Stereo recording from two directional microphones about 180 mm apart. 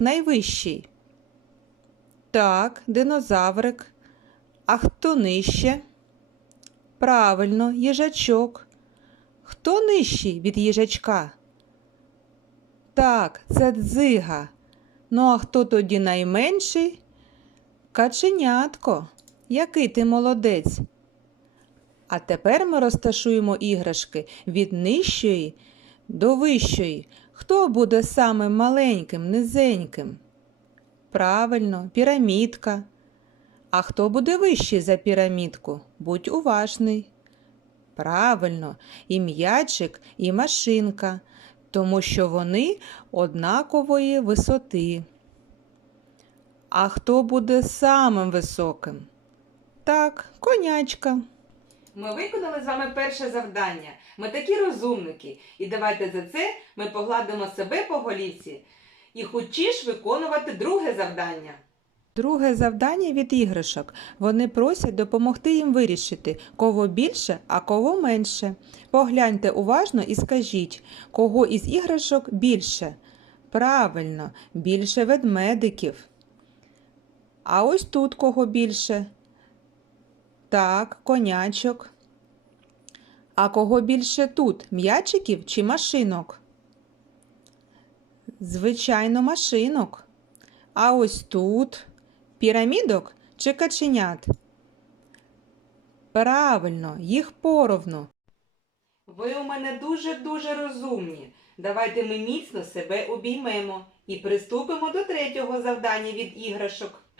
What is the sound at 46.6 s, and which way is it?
Speech, 40° right (ahead or behind).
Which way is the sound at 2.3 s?
40° right (ahead or behind).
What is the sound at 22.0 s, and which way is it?
Speech, 35° right (ahead or behind).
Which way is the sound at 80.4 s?
35° right (ahead or behind).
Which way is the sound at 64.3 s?
35° right (ahead or behind).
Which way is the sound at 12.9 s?
40° right (ahead or behind).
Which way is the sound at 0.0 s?
40° right (ahead or behind).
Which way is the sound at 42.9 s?
40° right (ahead or behind).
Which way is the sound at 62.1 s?
35° right (ahead or behind).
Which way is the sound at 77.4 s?
35° right (ahead or behind).